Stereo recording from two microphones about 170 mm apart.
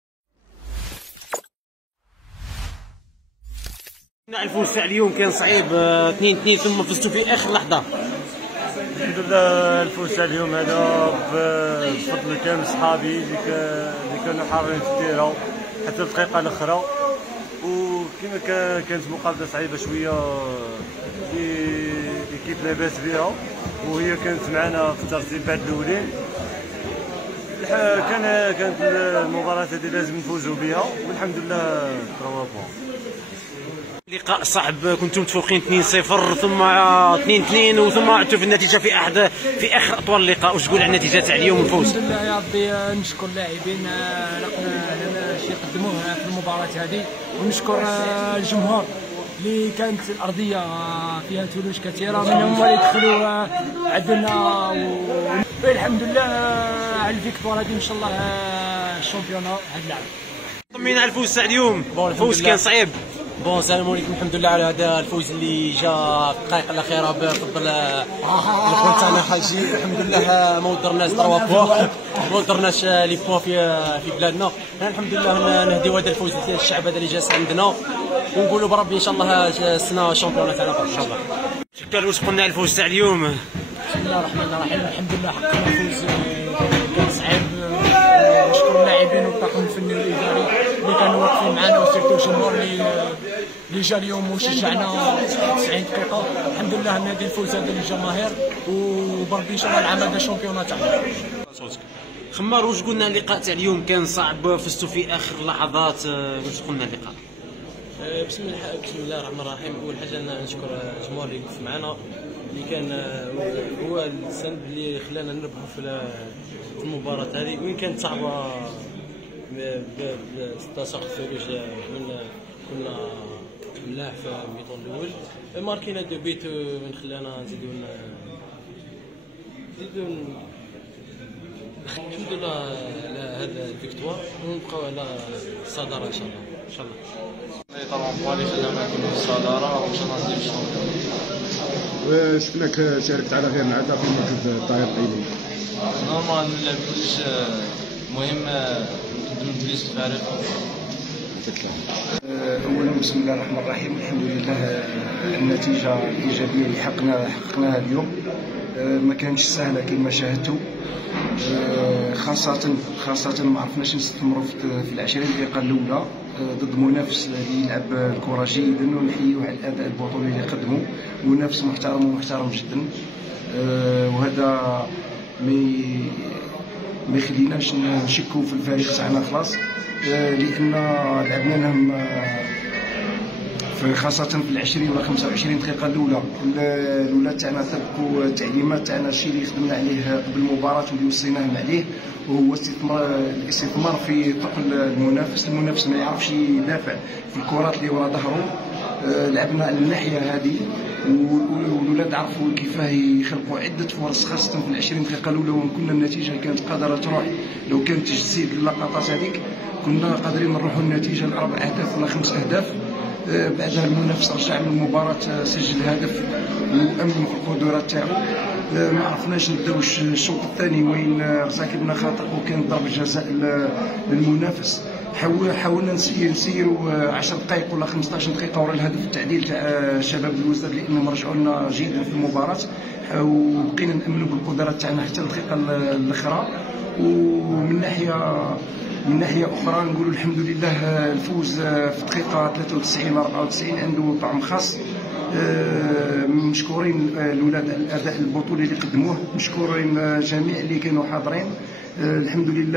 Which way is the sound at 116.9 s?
15° left (ahead or behind).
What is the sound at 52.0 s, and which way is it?
A man's voice, 5° left (ahead or behind).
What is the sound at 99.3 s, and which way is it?
Speech, 5° left (ahead or behind).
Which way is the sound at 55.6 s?
Centre (ahead or behind).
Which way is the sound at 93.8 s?
5° left (ahead or behind).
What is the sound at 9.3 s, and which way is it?
A man's voice, 5° left (ahead or behind).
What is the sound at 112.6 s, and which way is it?
Speech, 15° left (ahead or behind).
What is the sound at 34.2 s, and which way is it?
A man's voice, 10° left (ahead or behind).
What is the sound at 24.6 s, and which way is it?
Speech, centre (ahead or behind).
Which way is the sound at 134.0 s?
10° left (ahead or behind).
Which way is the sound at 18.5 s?
5° left (ahead or behind).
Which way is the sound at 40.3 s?
10° right (ahead or behind).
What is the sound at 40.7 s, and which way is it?
A man's voice, 5° left (ahead or behind).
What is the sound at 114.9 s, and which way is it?
A man's voice, 15° left (ahead or behind).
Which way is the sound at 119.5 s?
15° left (ahead or behind).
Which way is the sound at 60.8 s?
5° left (ahead or behind).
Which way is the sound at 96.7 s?
15° left (ahead or behind).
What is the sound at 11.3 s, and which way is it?
Speech, 5° left (ahead or behind).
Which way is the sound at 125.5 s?
15° left (ahead or behind).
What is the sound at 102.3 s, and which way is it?
A man's voice, 20° right (ahead or behind).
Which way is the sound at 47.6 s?
5° left (ahead or behind).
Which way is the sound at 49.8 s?
10° left (ahead or behind).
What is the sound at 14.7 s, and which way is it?
Speech, 10° left (ahead or behind).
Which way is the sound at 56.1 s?
15° left (ahead or behind).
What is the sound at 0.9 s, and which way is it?
Shatter, centre (ahead or behind).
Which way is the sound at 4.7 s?
10° left (ahead or behind).